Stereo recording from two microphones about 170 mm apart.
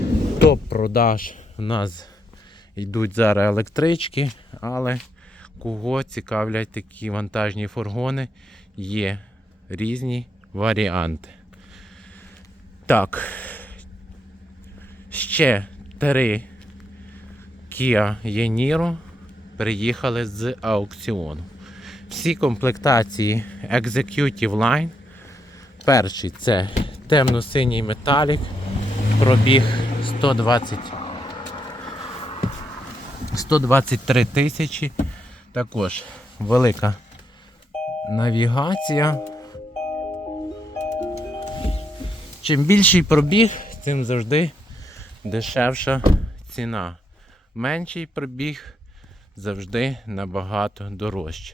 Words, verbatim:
Топ-продаж у нас йдуть зараз електрички, але кого цікавлять такі вантажні фургони, є різні варіанти. Так, ще три Kia Niro приїхали з аукціону. Всі комплектації Executive Line. Перший це темно-синій металік, пробіг сто двадцять три тисячі. Також велика навігація. Чим більший пробіг, тим завжди дешевша ціна. Менший пробіг завжди набагато дорожче.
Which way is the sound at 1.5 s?
30° left (ahead or behind).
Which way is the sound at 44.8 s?
20° left (ahead or behind).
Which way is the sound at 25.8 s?
20° left (ahead or behind).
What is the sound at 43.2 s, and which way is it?
Speech, 30° left (ahead or behind).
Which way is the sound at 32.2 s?
35° left (ahead or behind).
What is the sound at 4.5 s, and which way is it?
Speech, 20° left (ahead or behind).